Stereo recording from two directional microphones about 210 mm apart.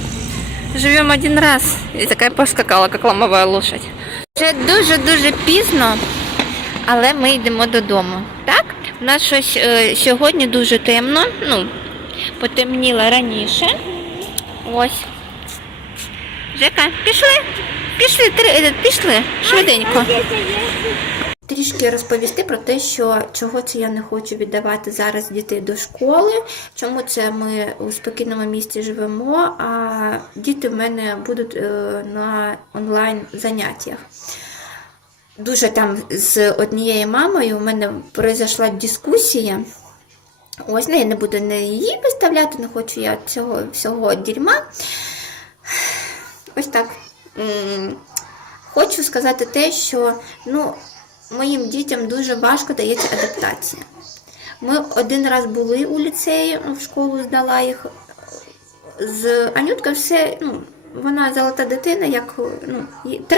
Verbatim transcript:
Живемо один раз. І така поскакала, як ломова лошадь. Вже дуже-дуже пізно, але ми йдемо додому. Так? У нас щось е, сьогодні дуже темно, ну, потемніло раніше. Ось. Жека, пішли, пішли, три, пішли, швиденько. Трішки розповісти про те, що чого це я не хочу віддавати зараз дітей до школи, чому це ми у спокійному місті живемо, а діти в мене будуть на онлайн заняттях. Дуже там з однією мамою у мене пройшла дискусія. Ось, ну, я не буду не її виставляти, не хочу я цього всього дерьма. Ось так. Хочу сказати те, що, ну, моїм дітям дуже важко дається адаптація. Ми один раз були у ліцеї, в школу здала їх. З Анюткою все, ну, вона золота дитина, як, ну, три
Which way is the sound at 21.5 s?
55° left (ahead or behind).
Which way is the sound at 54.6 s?
60° left (ahead or behind).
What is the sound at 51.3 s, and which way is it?
A woman's voice, 60° left (ahead or behind).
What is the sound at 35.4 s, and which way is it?
Speech, 55° left (ahead or behind).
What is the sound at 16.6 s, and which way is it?
Speech, 10° left (ahead or behind).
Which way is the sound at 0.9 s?
5° left (ahead or behind).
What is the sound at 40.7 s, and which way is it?
Speech, 55° left (ahead or behind).